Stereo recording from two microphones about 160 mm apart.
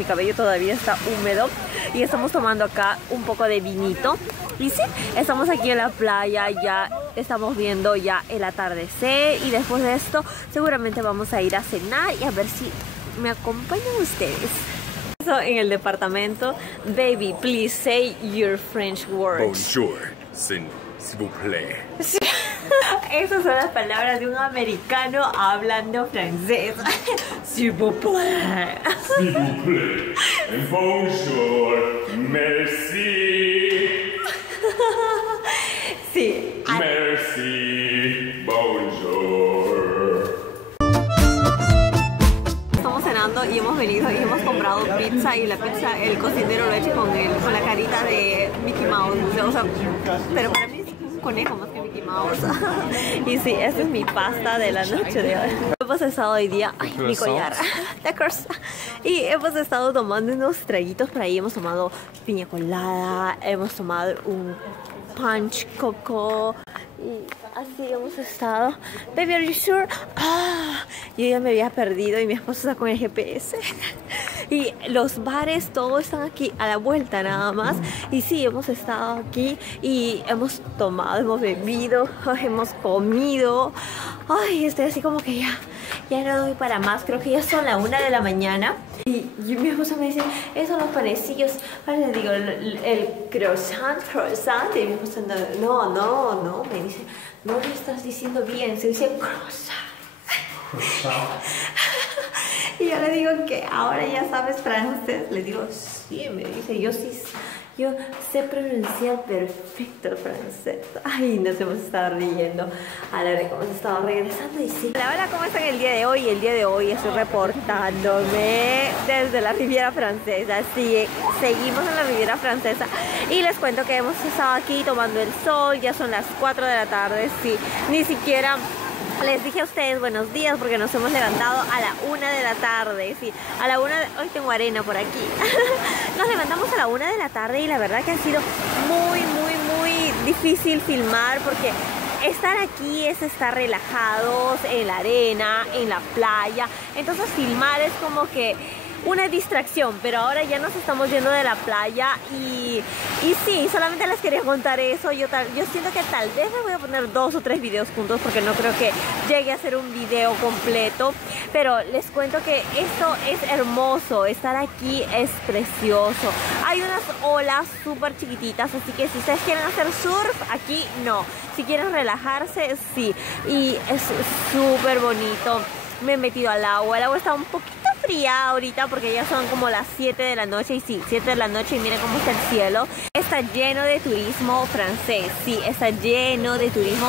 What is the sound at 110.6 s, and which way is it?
A woman's voice, 10° left (ahead or behind).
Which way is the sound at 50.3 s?
15° left (ahead or behind).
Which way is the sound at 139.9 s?
10° left (ahead or behind).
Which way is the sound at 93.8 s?
5° left (ahead or behind).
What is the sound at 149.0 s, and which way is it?
Speech, 10° left (ahead or behind).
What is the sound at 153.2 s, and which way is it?
Speech, 15° left (ahead or behind).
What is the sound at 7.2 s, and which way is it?
A woman's voice, centre (ahead or behind).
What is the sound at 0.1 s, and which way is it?
Speech, 5° left (ahead or behind).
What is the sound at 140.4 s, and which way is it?
Speech, 10° left (ahead or behind).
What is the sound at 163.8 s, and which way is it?
Speech, 5° left (ahead or behind).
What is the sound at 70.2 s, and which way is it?
A woman's voice, centre (ahead or behind).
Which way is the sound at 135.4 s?
5° left (ahead or behind).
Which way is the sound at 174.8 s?
5° left (ahead or behind).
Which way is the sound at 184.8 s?
Centre (ahead or behind).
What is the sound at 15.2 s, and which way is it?
A woman's voice, 5° left (ahead or behind).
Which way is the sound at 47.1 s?
20° left (ahead or behind).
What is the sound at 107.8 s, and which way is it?
A woman's voice, 15° left (ahead or behind).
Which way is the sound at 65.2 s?
5° left (ahead or behind).